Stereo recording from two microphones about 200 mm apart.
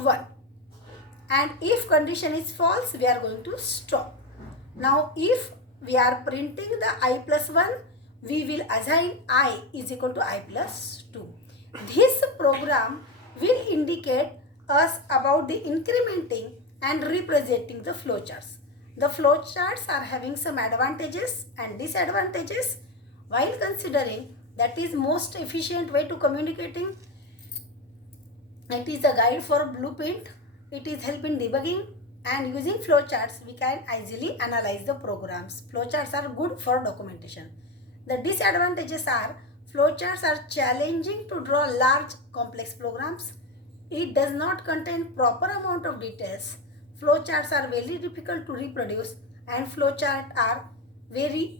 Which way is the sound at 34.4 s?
60° left (ahead or behind).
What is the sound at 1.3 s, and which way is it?
A woman's voice, 60° left (ahead or behind).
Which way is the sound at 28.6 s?
60° left (ahead or behind).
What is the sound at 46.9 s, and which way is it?
A woman's voice, 60° left (ahead or behind).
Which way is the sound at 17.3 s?
60° left (ahead or behind).